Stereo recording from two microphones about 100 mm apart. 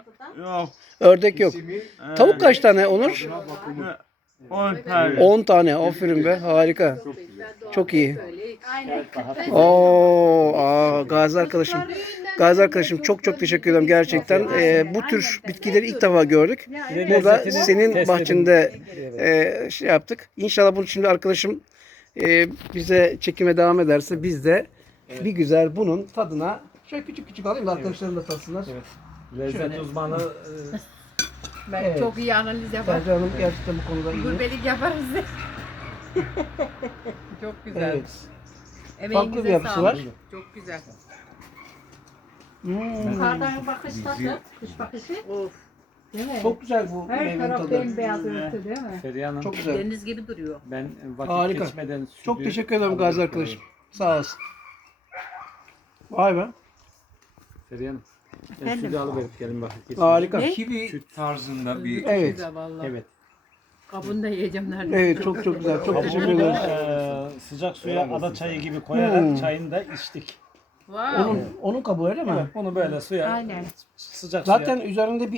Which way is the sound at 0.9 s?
90° right.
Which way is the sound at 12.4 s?
30° right (ahead or behind).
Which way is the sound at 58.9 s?
25° right (ahead or behind).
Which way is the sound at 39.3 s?
10° right (ahead or behind).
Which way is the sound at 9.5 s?
50° right (ahead or behind).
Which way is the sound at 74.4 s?
15° right (ahead or behind).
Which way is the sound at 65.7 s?
10° right (ahead or behind).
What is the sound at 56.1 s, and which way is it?
Speech, 15° right (ahead or behind).